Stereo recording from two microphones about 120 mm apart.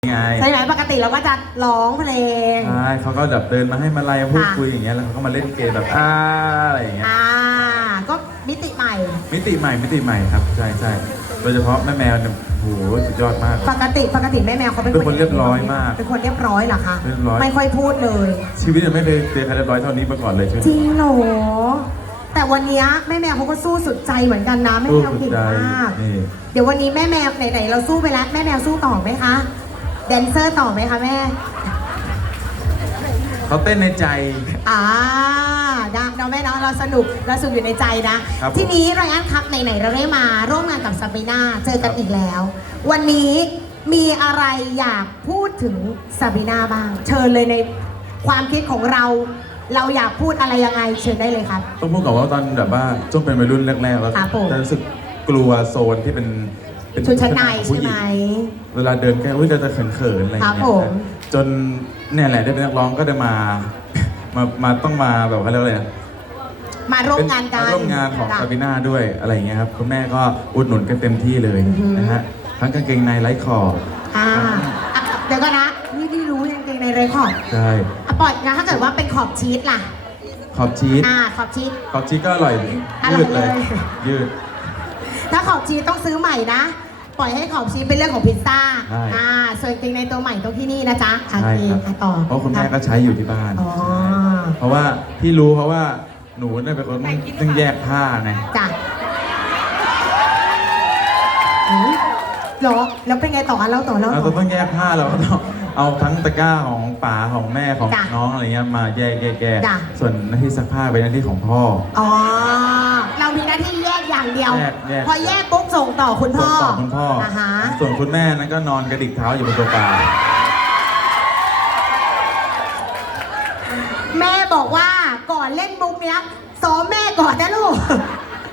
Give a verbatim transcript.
ไงใช่ไหมปกติเราก็จะร้องเพลงใช่เขาก็แบบเดินมาให้มาไล่พูดคุยอย่างเงี้ยแล้วเขาก็มาเล่นเกมแบบอ่าอะไรอย่างเงี้ยอ่าก็มิติใหม่มิติใหม่มิติใหม่ครับใช่ใช่โดยเฉพาะแม่แมวเนี่ยโหสุดยอดมากปกติปกติแม่แมวเขาเป็นคนเรียบร้อยมากเป็นคนเรียบร้อยเหรอคะเรียบร้อยไม่ค่อยพูดเลยชีวิตยังไม่เคยเจอใครเรียบร้อยเท่านี้มาก่อนเลยใช่ไหมจริงเหรอแต่วันนี้แม่แมวเขาก็สู้สุดใจเหมือนกันนะแม่แมวเก่งมากเดี๋ยววันนี้แม่แมวไหนๆเราสู้ไปแล้วแม่แมวสู้ต่อไหมคะแดนเซอร์ต่อไหมคะแม่เขาเต้นในใจอ่านะเราแม่เนาะเราสนุกเราสนุกอยู่ในใจนะทีนี้ไรอันครับไหนๆเราได้มาร่วมงานกับซาบีน่าเจอกันอีกแล้ววันนี้มีอะไรอยากพูดถึงซาบีน่าบ้างเชิญเลยในความคิดของเราเราอยากพูดอะไรยังไงเชิญได้เลยครับต้องพูดก่อนว่าตอนแบบว่าช่วงเป็นวัยรุ่นแรกๆแล้วจะรู้สึกกลัวโซนที่เป็นเป็นชุดชั้นในใช่ไหมเวลาเดินแค่อุ้ยจะเขินๆอะไรอย่างเงี้ยจนเนี่ยแหละได้เป็นนักร้องก็ได้มามามาต้องมาแบบเขาเรียกอะไรมาร่วมงานกันร่วมงานของซาบีน่าด้วยอะไรอย่างเงี้ยครับคุณแม่ก็อุดหนุนกันเต็มที่เลยนะฮะทั้งกางเกงในไร้ขอบเดี๋ยวก็นะนี่ที่รู้กางเกงในไร้ขอบใช่ปล่อยนะถ้าเกิดว่าเป็นขอบชีสล่ะขอบชีสอ่าขอบชีสขอบชีสก็อร่อยยืดเลยยืดถ้าขอบชีสต้องซื้อใหม่นะปล่อยให้ขอบชีสเป็นเรื่องของพิซซ่าอ่าส่วนจริงในตัวใหม่ตัวที่นี่นะจ๊ะใช่ครับต่อเพราะคุณแม่ก็ใช้อยู่ที่บ้านเพราะว่าที่รู้เพราะว่าหนูเนี่ยเป็นคนต้องแยกผ้าไงจ้ะหรอแล้วเป็นไงต่อกันแล้วต่อแล้วเราต้องแยกผ้าเราต้องเอาทั้งตะกร้าของป๋าของแม่ของน้องอะไรเงี้ยมาแยกแยกส่วนหน้าที่ซักผ้าเป็นหน้าที่ของพ่ออ๋อเรามีหน้าที่แยกอย่างเดียวพอแยกปุ๊บส่งต่อคุณพ่อส่งต่อคุณพ่อส่วนคุณแม่นั้นก็นอนกระดิกเท้าอยู่บนโซฟาแม่บอกว่าก่อนเล่นมุกเนี้ยซ้อมแม่ก่อนนะลูก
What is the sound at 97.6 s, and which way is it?
A man's voice, 30° left (ahead or behind).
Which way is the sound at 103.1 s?
30° left (ahead or behind).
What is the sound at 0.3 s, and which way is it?
A woman's voice, 25° right (ahead or behind).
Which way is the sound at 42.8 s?
30° left (ahead or behind).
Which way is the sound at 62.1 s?
30° left (ahead or behind).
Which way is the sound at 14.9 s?
20° left (ahead or behind).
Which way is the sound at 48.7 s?
30° left (ahead or behind).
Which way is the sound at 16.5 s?
20° right (ahead or behind).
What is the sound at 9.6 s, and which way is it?
A man's voice, 30° left (ahead or behind).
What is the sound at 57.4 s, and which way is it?
A woman's voice, 20° right (ahead or behind).